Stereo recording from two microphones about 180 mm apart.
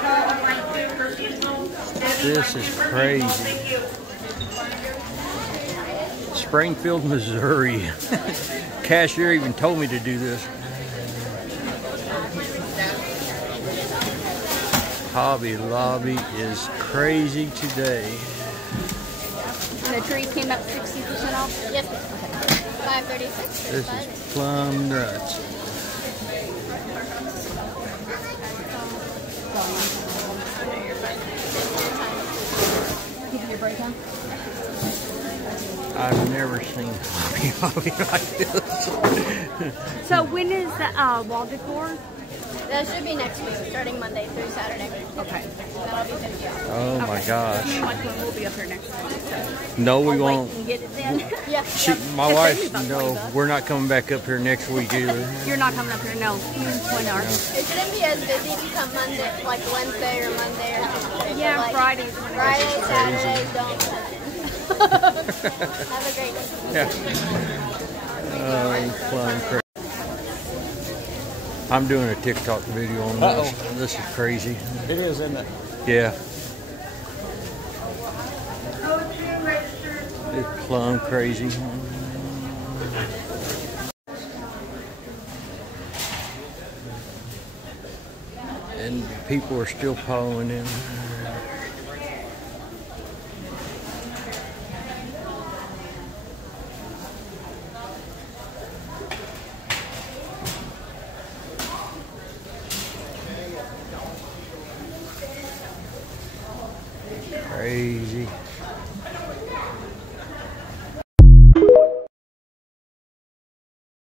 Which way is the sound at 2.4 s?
5° right (ahead or behind).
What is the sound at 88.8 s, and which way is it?
Speech, centre (ahead or behind).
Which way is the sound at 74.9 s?
25° left (ahead or behind).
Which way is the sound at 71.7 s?
5° left (ahead or behind).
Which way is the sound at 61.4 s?
5° right (ahead or behind).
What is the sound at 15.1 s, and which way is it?
Speech, 5° right (ahead or behind).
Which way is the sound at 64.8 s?
25° right (ahead or behind).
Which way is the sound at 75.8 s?
Centre (ahead or behind).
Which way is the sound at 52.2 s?
10° right (ahead or behind).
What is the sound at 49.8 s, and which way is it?
Speech, 5° right (ahead or behind).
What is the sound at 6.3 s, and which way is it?
Speech, 5° right (ahead or behind).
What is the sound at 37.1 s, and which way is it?
Speech, 10° right (ahead or behind).